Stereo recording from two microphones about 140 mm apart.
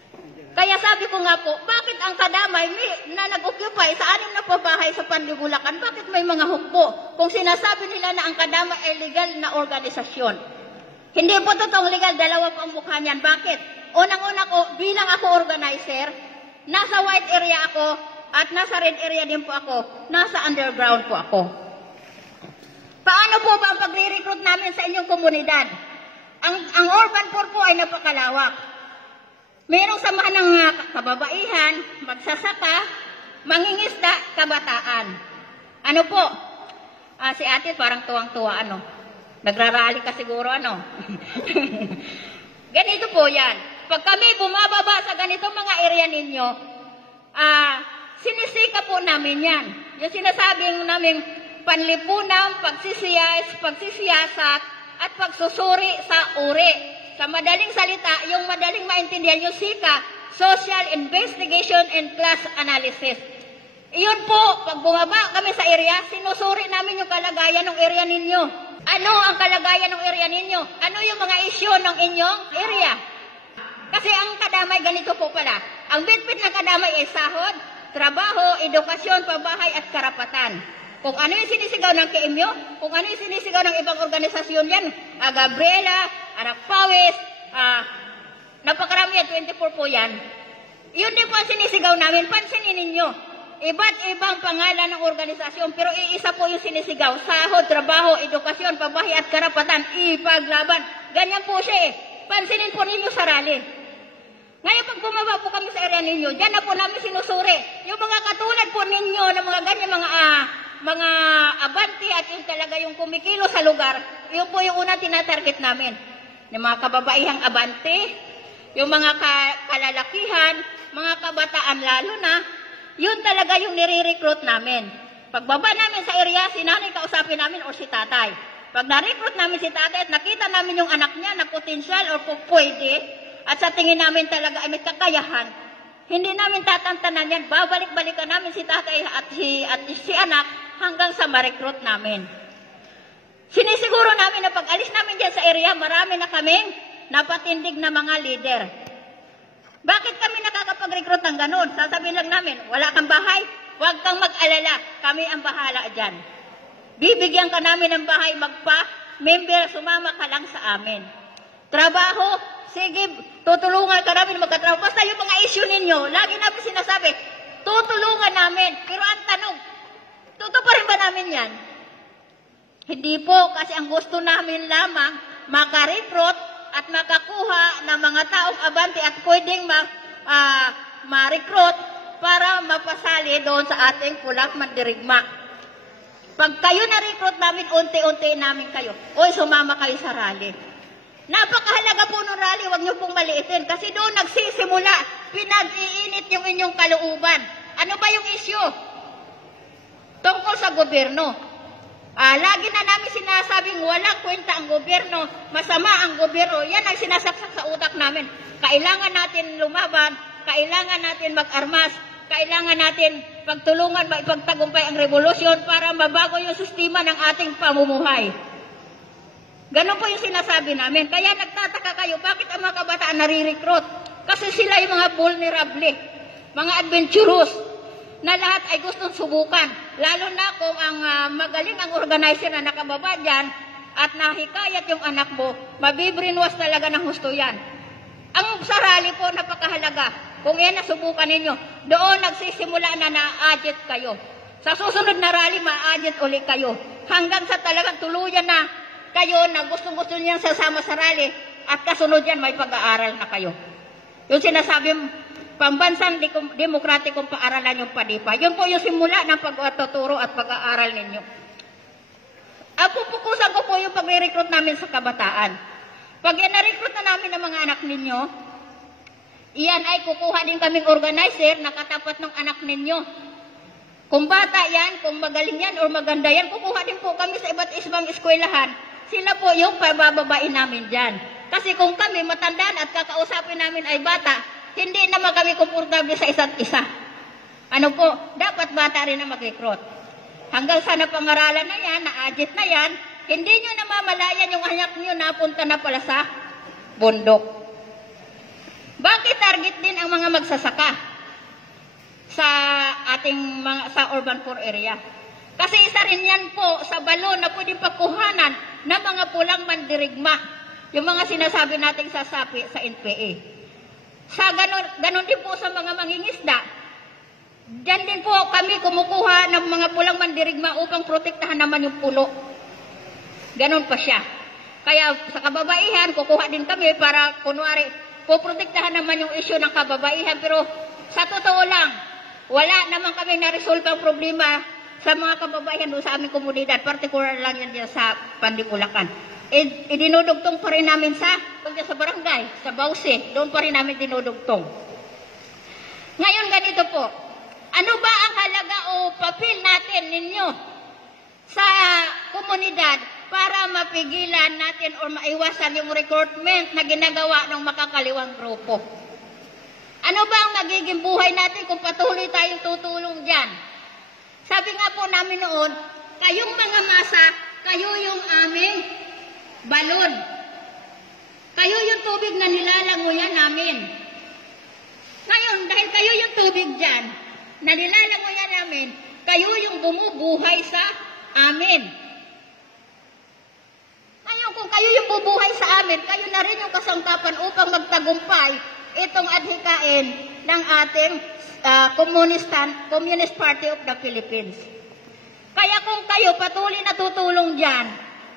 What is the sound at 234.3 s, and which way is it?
A woman's voice, 10° right (ahead or behind).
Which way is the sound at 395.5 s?
15° right (ahead or behind).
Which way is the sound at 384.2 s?
25° right (ahead or behind).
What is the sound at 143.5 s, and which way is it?
A man's voice, 15° right (ahead or behind).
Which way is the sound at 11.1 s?
10° right (ahead or behind).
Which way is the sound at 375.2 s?
90° right.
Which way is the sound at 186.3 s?
15° right (ahead or behind).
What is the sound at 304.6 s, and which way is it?
A man's voice, 5° right (ahead or behind).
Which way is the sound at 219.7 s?
10° right (ahead or behind).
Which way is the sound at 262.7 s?
10° right (ahead or behind).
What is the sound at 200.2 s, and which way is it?
A woman's voice, 10° right (ahead or behind).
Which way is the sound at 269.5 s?
10° right (ahead or behind).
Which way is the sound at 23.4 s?
15° right (ahead or behind).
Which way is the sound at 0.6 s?
10° right (ahead or behind).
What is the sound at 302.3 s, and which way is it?
A woman's voice, 5° right (ahead or behind).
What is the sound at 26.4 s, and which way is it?
A woman's voice, 15° right (ahead or behind).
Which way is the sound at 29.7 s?
15° right (ahead or behind).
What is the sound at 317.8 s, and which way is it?
A woman's voice, 10° right (ahead or behind).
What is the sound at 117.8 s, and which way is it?
A woman's voice, 10° right (ahead or behind).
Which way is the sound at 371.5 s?
75° right (ahead or behind).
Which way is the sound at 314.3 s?
10° right (ahead or behind).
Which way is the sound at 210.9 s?
15° right (ahead or behind).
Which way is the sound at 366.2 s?
65° right (ahead or behind).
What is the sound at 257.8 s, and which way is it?
A woman's voice, 10° right (ahead or behind).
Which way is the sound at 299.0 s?
5° right (ahead or behind).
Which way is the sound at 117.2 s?
10° right (ahead or behind).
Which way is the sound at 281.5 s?
5° right (ahead or behind).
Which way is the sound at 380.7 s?
75° right (ahead or behind).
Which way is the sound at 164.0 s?
10° right (ahead or behind).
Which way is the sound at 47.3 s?
10° right (ahead or behind).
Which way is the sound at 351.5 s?
10° right (ahead or behind).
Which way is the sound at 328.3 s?
10° right (ahead or behind).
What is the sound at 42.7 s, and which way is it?
A woman's voice, 10° right (ahead or behind).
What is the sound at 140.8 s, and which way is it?
A man's voice, 15° right (ahead or behind).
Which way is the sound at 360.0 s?
5° right (ahead or behind).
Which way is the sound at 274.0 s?
10° right (ahead or behind).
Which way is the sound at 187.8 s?
15° right (ahead or behind).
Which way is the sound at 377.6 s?
90° right.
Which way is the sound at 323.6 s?
10° right (ahead or behind).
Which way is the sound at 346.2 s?
5° right (ahead or behind).